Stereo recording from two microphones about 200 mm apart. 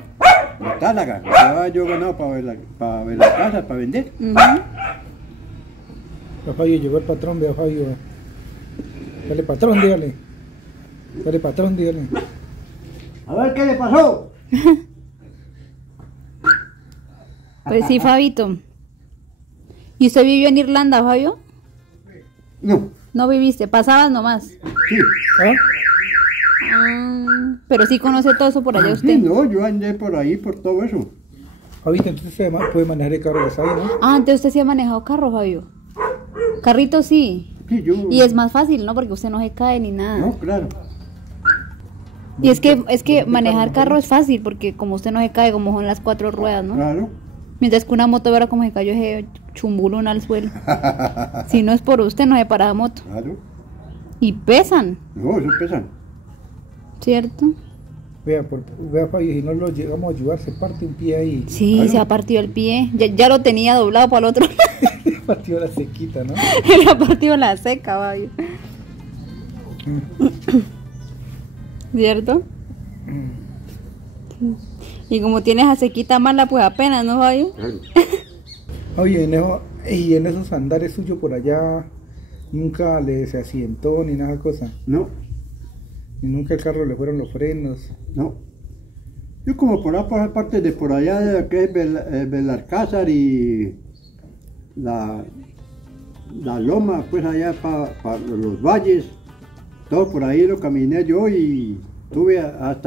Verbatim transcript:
Tálaga, estaba yo ganado para ver la, para ver la casa, para vender. Uh -huh. A Fabio llegó el patrón, ve a Fabio. Dale patrón, dígale. Dale patrón, dígale. A ver qué le pasó. Pues sí, Fabito. ¿Y usted vivió en Irlanda, Fabio? No. No viviste, pasabas nomás. Sí. ¿Ah? Ah, pero sí conoce todo eso por allá usted. Sí, no, yo andé por ahí, por todo eso. Fabito, entonces usted puede manejar el carro de Sayo, ¿no? Ah, entonces usted sí ha manejado carro, Fabio. Carrito sí. Sí, yo... Y es más fácil, ¿no? Porque usted no se cae ni nada. No, claro. Y es que, es que manejar carro es fácil, porque como usted no se cae, como son las cuatro ruedas, ¿no? Claro. Mientras que una moto, ahora como se cayó ese chumbulón al suelo. Si no es por usted, no se para la moto. Claro. Y pesan. No, eso pesan. ¿Cierto? Vea, por, vea, Fabio, si no lo llegamos a ayudar, se parte un pie ahí. Sí, claro. Se ha partido el pie. Ya, ya lo tenía doblado para el otro. Le ha partido la sequita, ¿no? Le ha partido la seca, Fabio. Mm. ¿Cierto? Mm. Y como tienes a sequita mala, pues apenas, ¿no, Fabio? Claro. Oye, en eso, y en esos andares suyos por allá, nunca le se accidentó ni nada cosa. No. Y nunca el carro le fueron los frenos. No. Yo como por la parte de por allá, de que es Bel, eh, Belalcázar y la, la loma, pues allá para pa los valles, todo por ahí lo caminé yo y tuve hasta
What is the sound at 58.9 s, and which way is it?
Speech, 40° left (ahead or behind).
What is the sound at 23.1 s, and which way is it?
Speech, 55° right (ahead or behind).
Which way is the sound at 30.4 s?
50° left (ahead or behind).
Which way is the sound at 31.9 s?
35° left (ahead or behind).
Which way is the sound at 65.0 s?
30° left (ahead or behind).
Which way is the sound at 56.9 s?
45° right (ahead or behind).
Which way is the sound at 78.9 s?
40° left (ahead or behind).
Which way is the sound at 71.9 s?
35° right (ahead or behind).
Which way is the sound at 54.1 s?
45° right (ahead or behind).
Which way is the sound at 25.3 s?
50° left (ahead or behind).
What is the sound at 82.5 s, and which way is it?
Speech, 40° left (ahead or behind).